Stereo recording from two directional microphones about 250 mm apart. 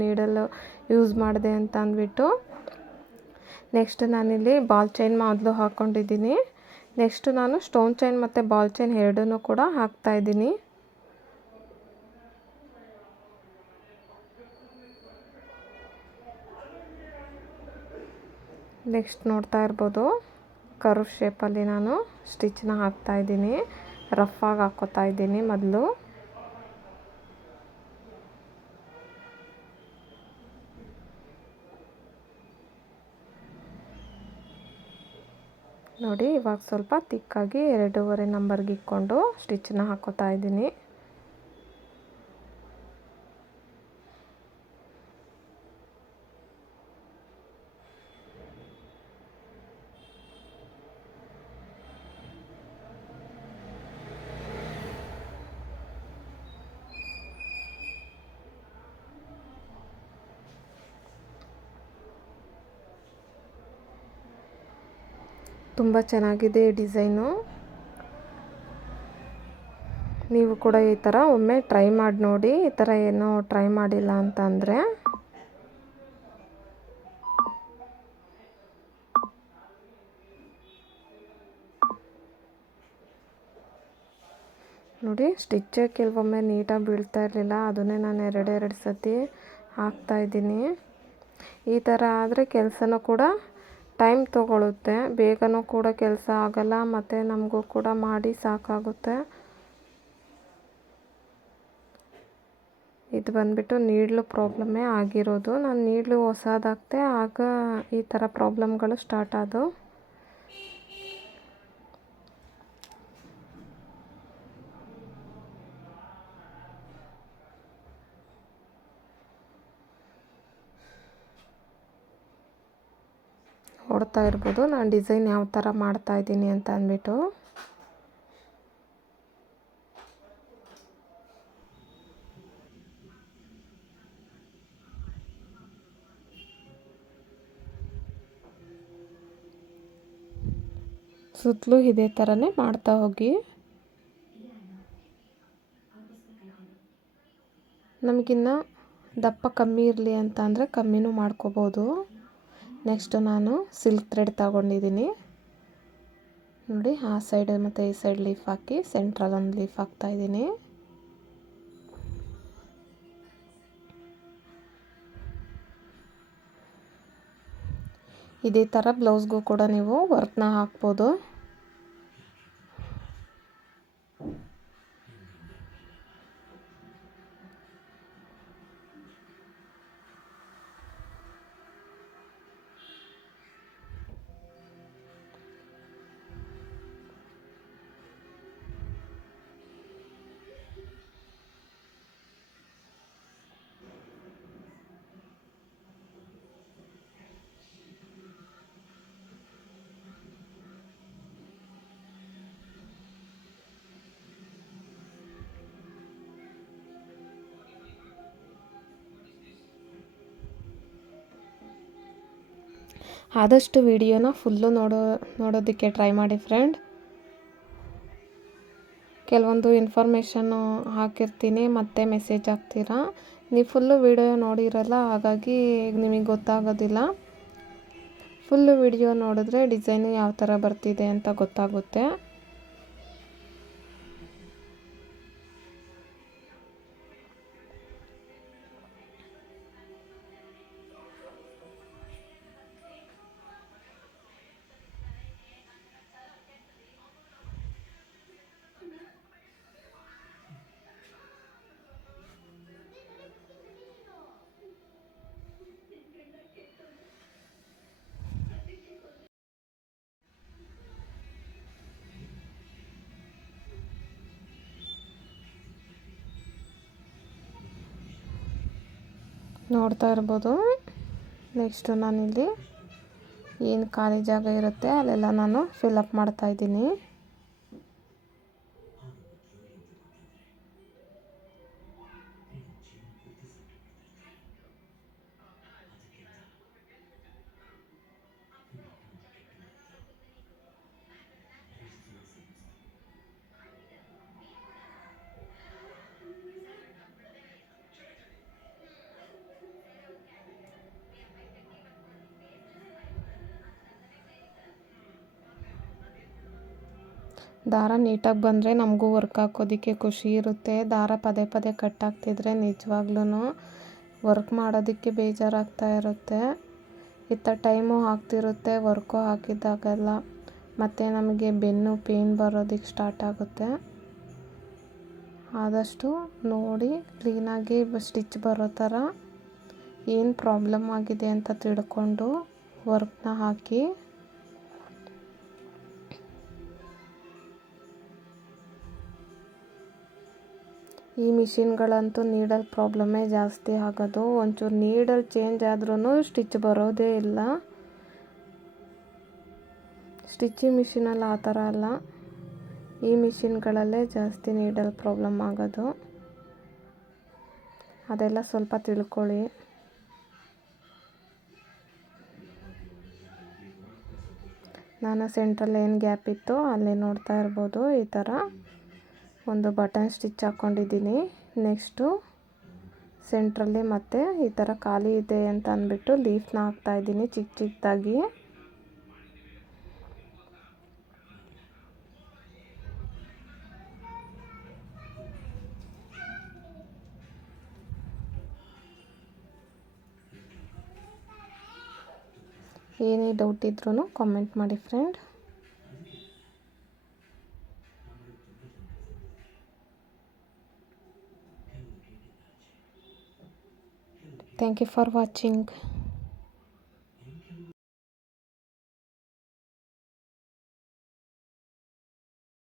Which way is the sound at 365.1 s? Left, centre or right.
Centre.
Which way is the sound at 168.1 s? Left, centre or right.
Centre.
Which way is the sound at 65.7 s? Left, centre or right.
Centre.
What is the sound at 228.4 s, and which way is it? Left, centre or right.
Speech, centre.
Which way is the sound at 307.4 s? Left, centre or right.
Centre.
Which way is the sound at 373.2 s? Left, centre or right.
Centre.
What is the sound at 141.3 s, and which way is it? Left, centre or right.
Speech, right.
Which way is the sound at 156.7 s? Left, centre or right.
Centre.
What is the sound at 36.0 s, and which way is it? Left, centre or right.
A woman's voice, centre.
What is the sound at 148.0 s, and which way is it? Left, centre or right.
A woman's voice, centre.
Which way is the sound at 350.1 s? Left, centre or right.
Centre.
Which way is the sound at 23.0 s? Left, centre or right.
Centre.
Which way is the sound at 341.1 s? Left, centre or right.
Centre.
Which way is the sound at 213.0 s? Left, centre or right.
Right.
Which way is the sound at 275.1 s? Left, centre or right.
Centre.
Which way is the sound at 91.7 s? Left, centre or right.
Centre.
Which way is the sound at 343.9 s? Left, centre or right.
Centre.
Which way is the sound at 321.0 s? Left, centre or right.
Centre.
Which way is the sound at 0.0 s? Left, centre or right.
Centre.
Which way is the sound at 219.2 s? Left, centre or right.
Centre.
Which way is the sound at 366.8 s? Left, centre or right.
Centre.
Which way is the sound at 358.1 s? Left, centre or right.
Centre.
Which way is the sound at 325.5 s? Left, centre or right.
Centre.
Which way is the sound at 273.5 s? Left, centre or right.
Centre.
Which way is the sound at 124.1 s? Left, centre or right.
Centre.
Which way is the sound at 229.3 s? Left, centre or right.
Centre.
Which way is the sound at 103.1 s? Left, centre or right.
Centre.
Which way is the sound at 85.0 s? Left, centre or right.
Centre.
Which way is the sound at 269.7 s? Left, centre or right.
Centre.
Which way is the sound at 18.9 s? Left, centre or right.
Centre.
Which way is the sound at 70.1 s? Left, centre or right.
Centre.